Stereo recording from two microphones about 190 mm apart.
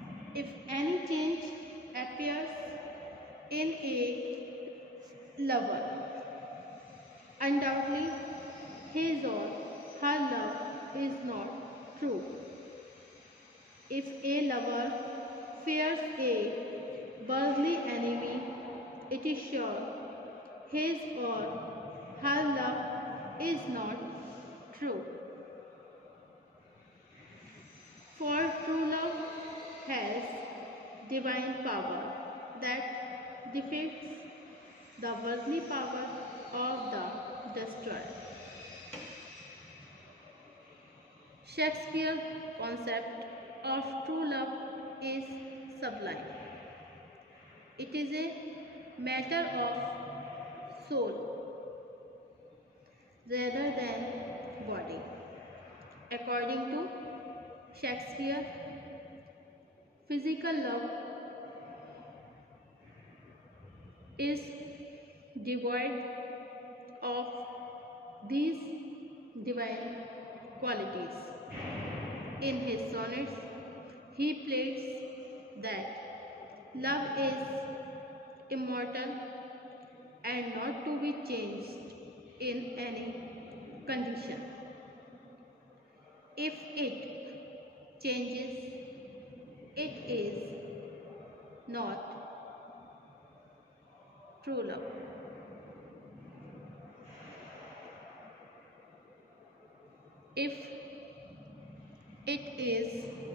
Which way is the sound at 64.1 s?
55° right (ahead or behind).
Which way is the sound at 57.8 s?
55° right (ahead or behind).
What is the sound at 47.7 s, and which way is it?
Music, 60° right (ahead or behind).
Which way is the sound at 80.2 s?
55° right (ahead or behind).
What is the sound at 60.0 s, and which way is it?
Music, 55° right (ahead or behind).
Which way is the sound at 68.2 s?
55° right (ahead or behind).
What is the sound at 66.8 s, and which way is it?
Mantra, 55° right (ahead or behind).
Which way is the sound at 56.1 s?
50° right (ahead or behind).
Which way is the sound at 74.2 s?
55° right (ahead or behind).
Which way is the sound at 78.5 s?
55° right (ahead or behind).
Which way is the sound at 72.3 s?
55° right (ahead or behind).